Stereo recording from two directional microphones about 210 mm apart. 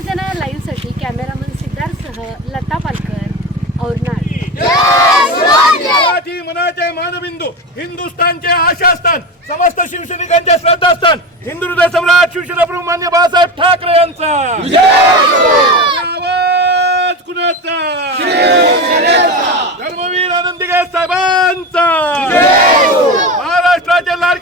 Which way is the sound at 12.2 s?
10° right (ahead or behind).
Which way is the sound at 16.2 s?
50° right (ahead or behind).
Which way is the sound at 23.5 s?
Centre (ahead or behind).